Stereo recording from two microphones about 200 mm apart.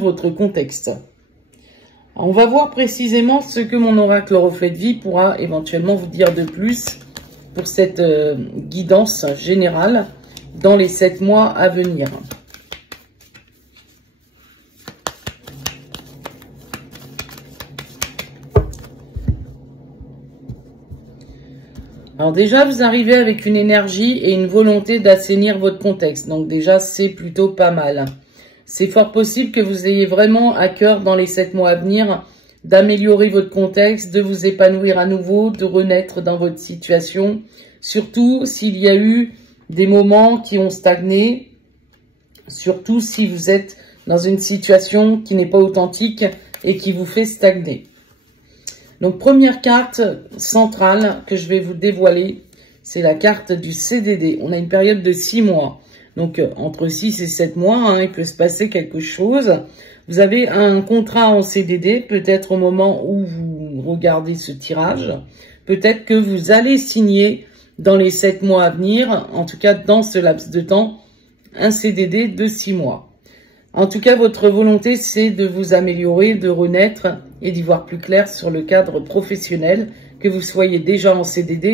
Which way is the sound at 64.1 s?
30° right (ahead or behind).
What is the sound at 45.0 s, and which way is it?
Speech, 25° right (ahead or behind).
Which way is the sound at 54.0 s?
25° right (ahead or behind).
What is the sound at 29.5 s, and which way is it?
Speech, 30° right (ahead or behind).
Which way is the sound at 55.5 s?
65° right (ahead or behind).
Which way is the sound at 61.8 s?
25° right (ahead or behind).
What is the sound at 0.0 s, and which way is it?
Speech, 30° right (ahead or behind).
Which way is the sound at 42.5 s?
30° right (ahead or behind).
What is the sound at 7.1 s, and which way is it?
Speech, 30° right (ahead or behind).